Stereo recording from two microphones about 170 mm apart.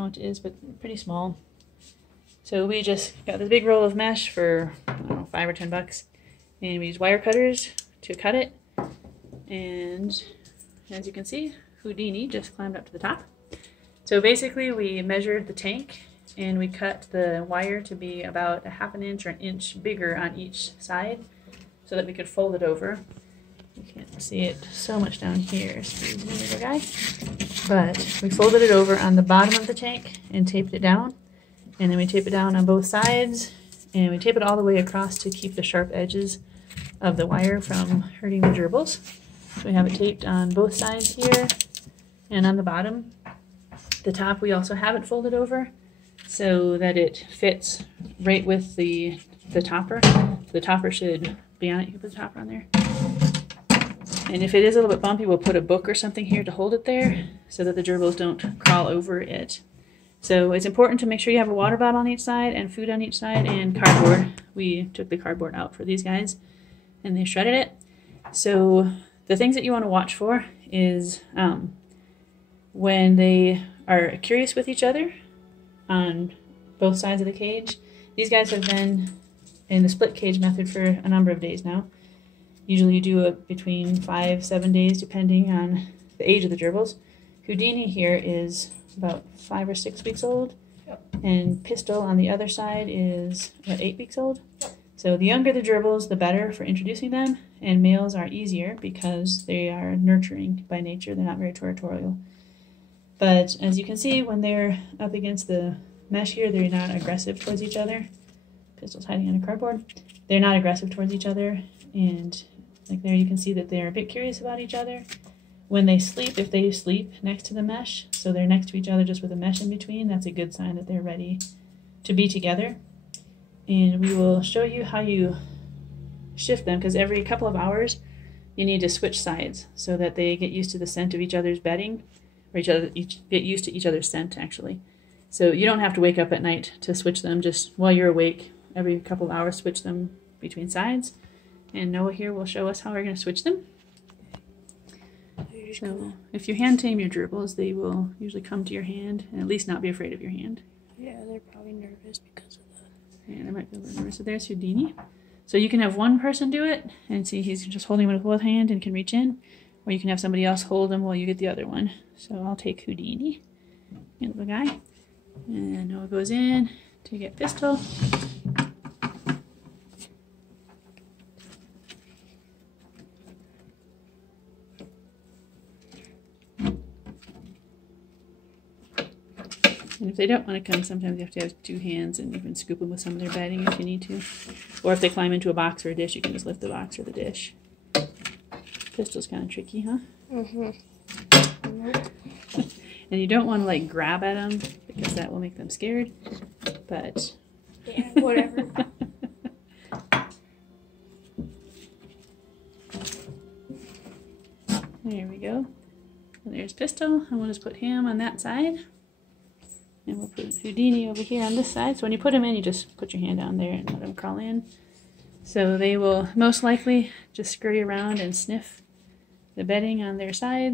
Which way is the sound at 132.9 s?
Centre (ahead or behind).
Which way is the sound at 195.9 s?
Centre (ahead or behind).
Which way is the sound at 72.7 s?
10° left (ahead or behind).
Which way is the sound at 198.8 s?
Centre (ahead or behind).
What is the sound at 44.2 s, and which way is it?
Speech, 20° left (ahead or behind).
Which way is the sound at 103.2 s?
20° right (ahead or behind).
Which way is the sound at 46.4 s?
Centre (ahead or behind).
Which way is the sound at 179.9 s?
5° left (ahead or behind).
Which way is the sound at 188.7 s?
10° left (ahead or behind).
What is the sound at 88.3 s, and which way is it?
Speech, 20° right (ahead or behind).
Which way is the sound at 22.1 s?
10° left (ahead or behind).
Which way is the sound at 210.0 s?
Centre (ahead or behind).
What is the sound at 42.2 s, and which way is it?
Speech, 5° left (ahead or behind).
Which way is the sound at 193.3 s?
Centre (ahead or behind).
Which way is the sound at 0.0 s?
5° right (ahead or behind).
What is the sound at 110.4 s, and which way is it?
Speech, 25° right (ahead or behind).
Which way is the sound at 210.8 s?
Centre (ahead or behind).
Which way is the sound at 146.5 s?
5° right (ahead or behind).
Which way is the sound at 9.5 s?
5° right (ahead or behind).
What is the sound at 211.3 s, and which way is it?
A woman's voice, 15° right (ahead or behind).